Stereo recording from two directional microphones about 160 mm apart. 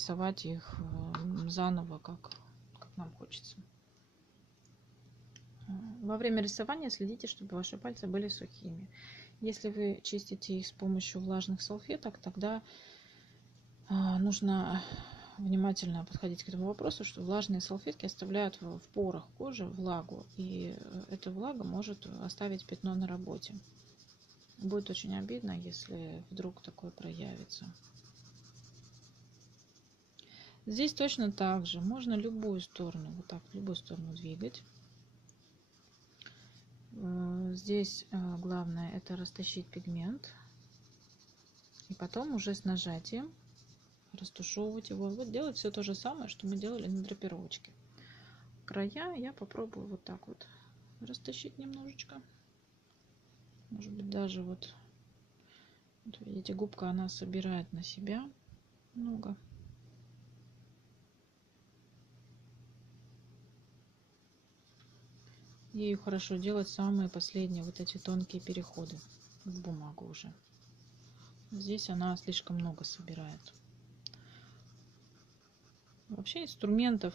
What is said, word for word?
рисовать их заново, как, как нам хочется. Во время рисования следите, чтобы ваши пальцы были сухими. Если вы чистите их с помощью влажных салфеток, тогда нужно внимательно подходить к этому вопросу, что влажные салфетки оставляют в порах кожи влагу, и эта влага может оставить пятно на работе. Будет очень обидно, если вдруг такое проявится. Здесь точно так же. Можно любую сторону, вот так, в любую сторону двигать. Здесь главное это растащить пигмент. И потом уже с нажатием растушевывать его. Вот делать все то же самое, что мы делали на драпировочке. Края я попробую вот так вот растащить немножечко. Может быть, даже вот, вот видите, губка, она собирает на себя много. Ею хорошо делать самые последние вот эти тонкие переходы в бумагу уже. Здесь она слишком много собирает. Вообще инструментов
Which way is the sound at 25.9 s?
30° right (ahead or behind).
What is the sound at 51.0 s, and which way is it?
Speech, 30° right (ahead or behind).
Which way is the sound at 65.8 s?
40° right (ahead or behind).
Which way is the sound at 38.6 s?
10° right (ahead or behind).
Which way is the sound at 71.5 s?
40° right (ahead or behind).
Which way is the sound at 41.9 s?
20° right (ahead or behind).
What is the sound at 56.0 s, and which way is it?
Speech, 35° right (ahead or behind).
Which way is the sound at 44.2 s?
40° right (ahead or behind).